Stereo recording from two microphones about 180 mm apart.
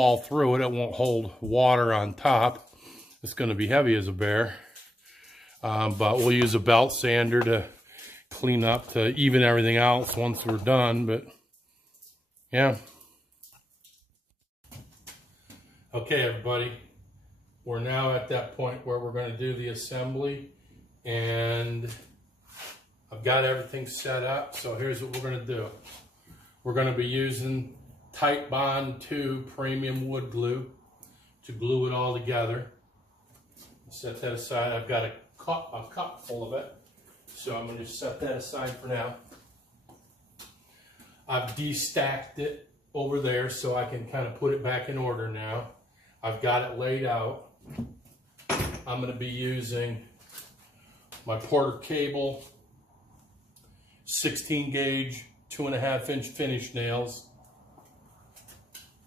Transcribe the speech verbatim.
fall through it. It won't hold water on top. It's going to be heavy as a bear. Um, but we'll use a belt sander to clean up, to even everything else once we're done. But yeah. Okay, everybody. We're now at that point where we're going to do the assembly, and I've got everything set up. So here's what we're going to do. We're going to be using Titebond two premium wood glue to glue it all together. Set that aside. I've got a cup, a cup full of it, so I'm going to just set that aside for now. I've destacked it over there so I can kind of put it back in order now. I've got it laid out. I'm going to be using my Porter Cable sixteen gauge two and a half inch finish nails.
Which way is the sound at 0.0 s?
Centre (ahead or behind).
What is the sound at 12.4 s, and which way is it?
Speech, 10° right (ahead or behind).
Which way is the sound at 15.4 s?
10° right (ahead or behind).